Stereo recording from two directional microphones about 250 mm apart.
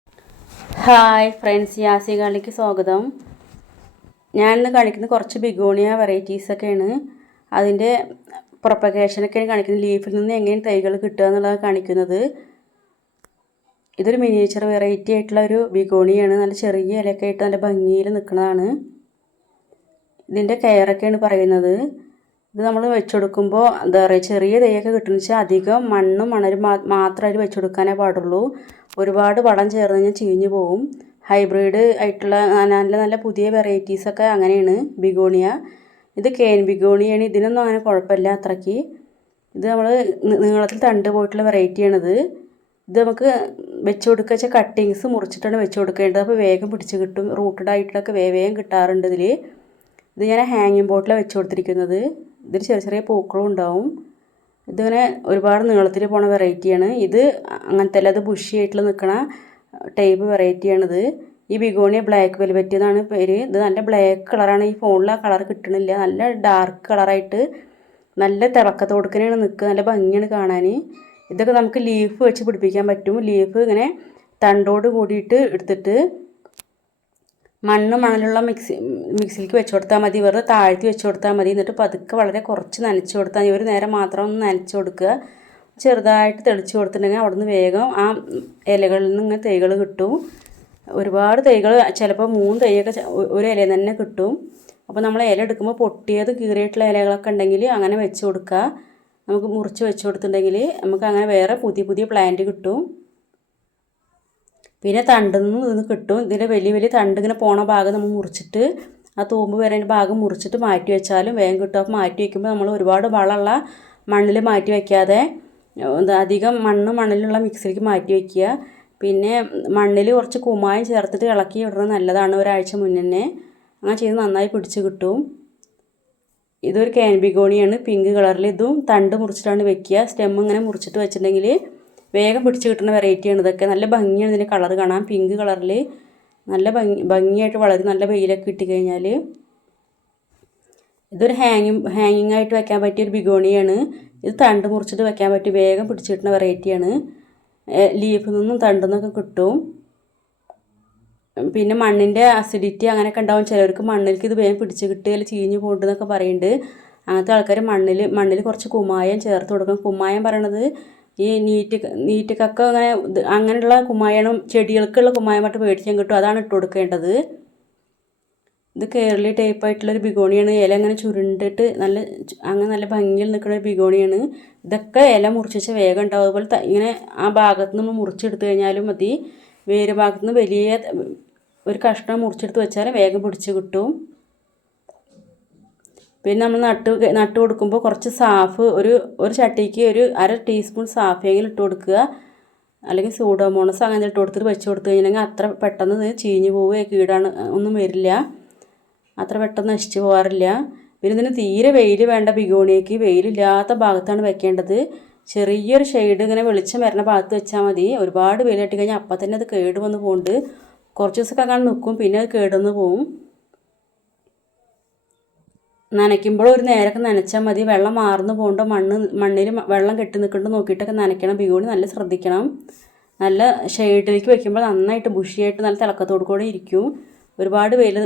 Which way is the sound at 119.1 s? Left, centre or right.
Centre.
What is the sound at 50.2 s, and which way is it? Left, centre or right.
A woman's voice, centre.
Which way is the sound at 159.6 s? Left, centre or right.
Centre.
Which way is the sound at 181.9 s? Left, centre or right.
Centre.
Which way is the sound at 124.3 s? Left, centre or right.
Centre.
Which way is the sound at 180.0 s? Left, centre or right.
Centre.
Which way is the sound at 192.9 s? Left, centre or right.
Centre.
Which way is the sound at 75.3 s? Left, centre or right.
Centre.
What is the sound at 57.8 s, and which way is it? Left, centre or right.
A woman's voice, left.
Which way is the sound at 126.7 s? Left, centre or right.
Centre.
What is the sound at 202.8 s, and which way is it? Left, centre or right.
A woman's voice, centre.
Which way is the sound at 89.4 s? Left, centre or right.
Centre.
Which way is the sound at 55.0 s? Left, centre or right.
Centre.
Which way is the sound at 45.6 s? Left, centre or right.
Centre.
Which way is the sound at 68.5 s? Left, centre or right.
Centre.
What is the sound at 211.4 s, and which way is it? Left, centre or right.
Speech, centre.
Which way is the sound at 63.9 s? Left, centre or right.
Left.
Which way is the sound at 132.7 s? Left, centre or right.
Centre.